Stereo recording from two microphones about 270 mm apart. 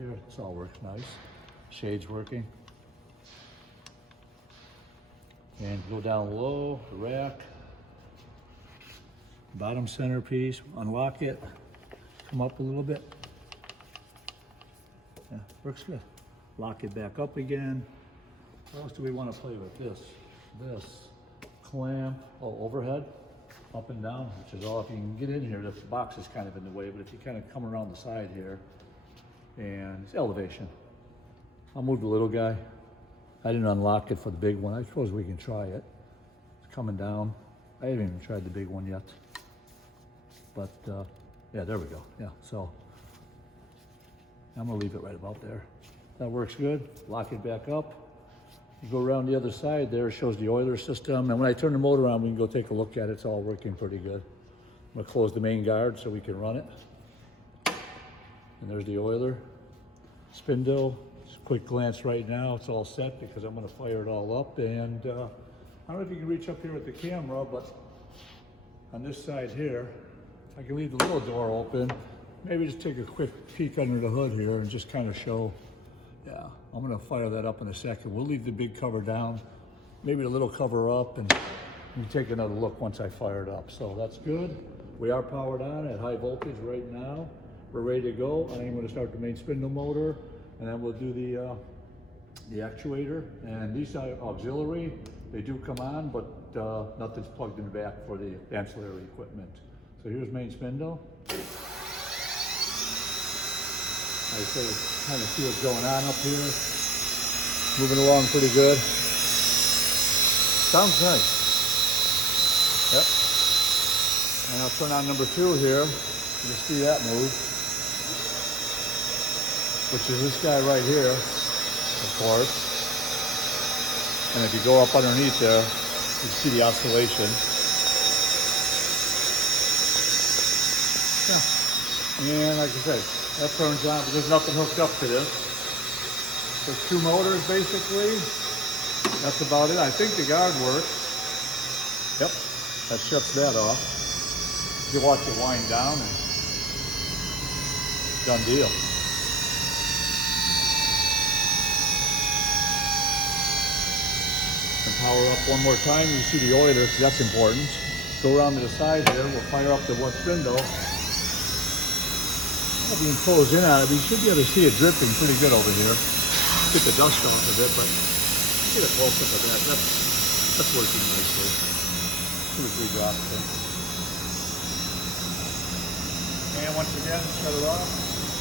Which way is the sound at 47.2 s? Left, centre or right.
Centre.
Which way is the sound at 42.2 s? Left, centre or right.
Centre.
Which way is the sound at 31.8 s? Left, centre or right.
Centre.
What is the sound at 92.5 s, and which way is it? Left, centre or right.
A man's voice, centre.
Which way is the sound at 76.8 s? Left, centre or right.
Left.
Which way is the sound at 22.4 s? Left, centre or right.
Centre.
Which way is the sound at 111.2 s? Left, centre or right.
Centre.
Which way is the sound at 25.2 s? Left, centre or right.
Centre.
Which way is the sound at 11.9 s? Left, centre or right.
Centre.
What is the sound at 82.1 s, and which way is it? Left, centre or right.
Speech, centre.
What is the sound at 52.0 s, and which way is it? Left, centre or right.
A man's voice, left.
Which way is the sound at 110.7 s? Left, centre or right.
Centre.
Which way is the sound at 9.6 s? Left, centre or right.
Right.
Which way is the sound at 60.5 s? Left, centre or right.
Centre.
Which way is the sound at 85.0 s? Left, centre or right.
Centre.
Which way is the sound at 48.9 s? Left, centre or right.
Centre.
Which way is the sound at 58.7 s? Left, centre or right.
Left.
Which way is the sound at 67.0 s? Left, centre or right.
Centre.